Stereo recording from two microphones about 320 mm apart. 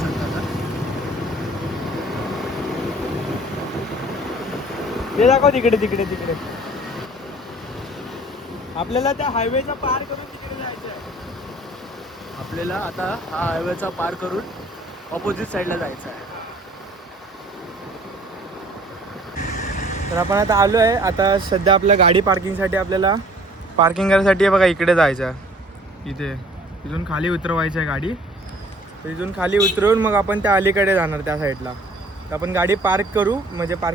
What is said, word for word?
ते दाखव तिकडे तिकडे तिकडे आपल्याला त्या हायवेचा पार करून तिकडे जायचं आहे. आपल्याला आता हा हायवेचा पार करून ऑपोजिट साईडला जायचं आहे. तर आपण आता आलो आहे. आता सध्या आपल्या गाडी पार्किंगसाठी आपल्याला पार्किंग करायसाठी बघा इकडे जायचं आहे. इथे इथून खाली उतरवायचं आहे गाडी. तर इथून खाली उतरवून मग आपण त्या अलीकडे जाणार त्या साईडला. तर आपण गाडी पार्क करू म्हणजे पार्क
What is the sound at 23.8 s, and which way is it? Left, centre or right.
Speech, centre.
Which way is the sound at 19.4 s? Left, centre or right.
Left.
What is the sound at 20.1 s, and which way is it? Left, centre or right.
Speech, centre.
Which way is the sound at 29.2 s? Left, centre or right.
Centre.